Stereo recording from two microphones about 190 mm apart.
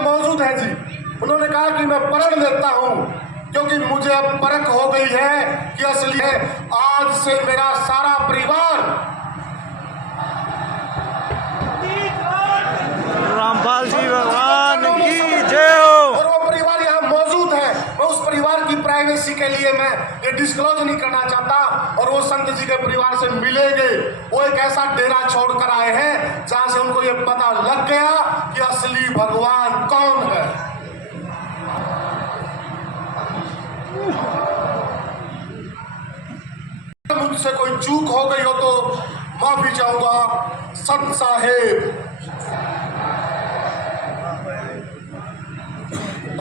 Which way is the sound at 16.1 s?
80° left.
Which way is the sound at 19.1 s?
75° left (ahead or behind).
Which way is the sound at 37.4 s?
75° left (ahead or behind).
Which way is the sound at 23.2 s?
75° left (ahead or behind).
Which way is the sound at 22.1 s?
80° left.